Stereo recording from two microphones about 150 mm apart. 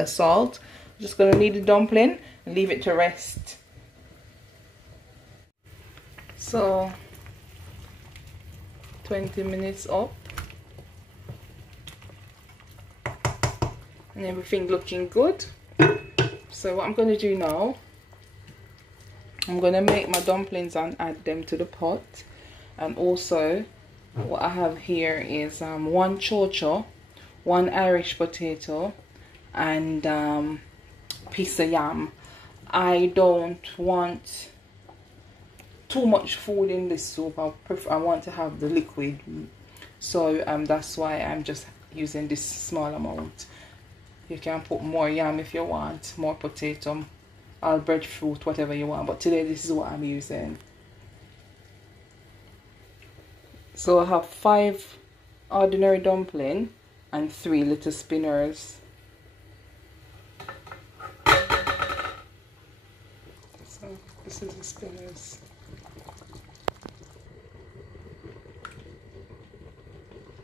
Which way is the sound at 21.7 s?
25° right (ahead or behind).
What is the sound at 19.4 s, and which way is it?
Speech, 5° right (ahead or behind).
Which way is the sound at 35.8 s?
15° left (ahead or behind).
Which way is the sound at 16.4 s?
5° left (ahead or behind).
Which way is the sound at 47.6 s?
5° left (ahead or behind).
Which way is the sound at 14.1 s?
Centre (ahead or behind).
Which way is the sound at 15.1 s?
20° left (ahead or behind).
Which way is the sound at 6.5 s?
5° left (ahead or behind).